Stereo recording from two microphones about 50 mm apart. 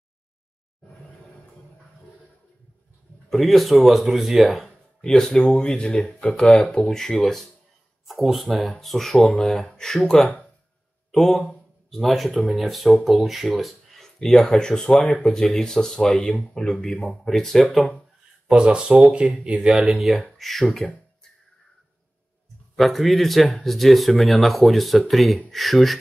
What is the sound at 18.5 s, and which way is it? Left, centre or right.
Speech, centre.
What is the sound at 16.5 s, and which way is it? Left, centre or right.
Speech, centre.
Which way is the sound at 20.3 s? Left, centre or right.
Centre.